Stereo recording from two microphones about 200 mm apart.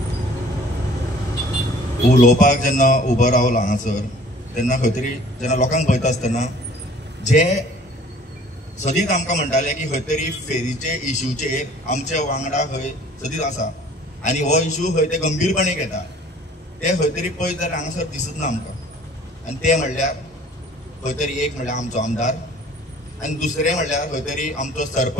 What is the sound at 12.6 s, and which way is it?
A man's voice, 35° left (ahead or behind).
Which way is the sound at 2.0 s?
40° left (ahead or behind).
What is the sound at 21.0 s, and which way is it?
A man's voice, 35° left (ahead or behind).